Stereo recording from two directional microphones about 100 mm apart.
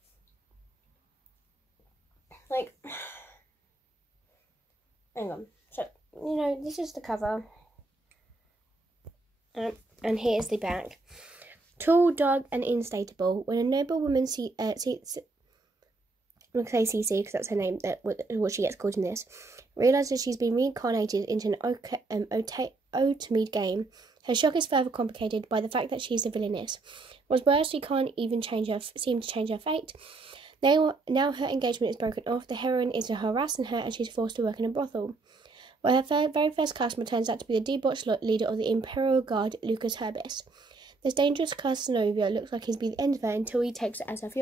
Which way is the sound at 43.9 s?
20° left (ahead or behind).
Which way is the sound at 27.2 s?
65° right (ahead or behind).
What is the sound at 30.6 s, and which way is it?
Speech, 50° right (ahead or behind).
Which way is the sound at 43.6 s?
Centre (ahead or behind).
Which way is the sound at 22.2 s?
40° right (ahead or behind).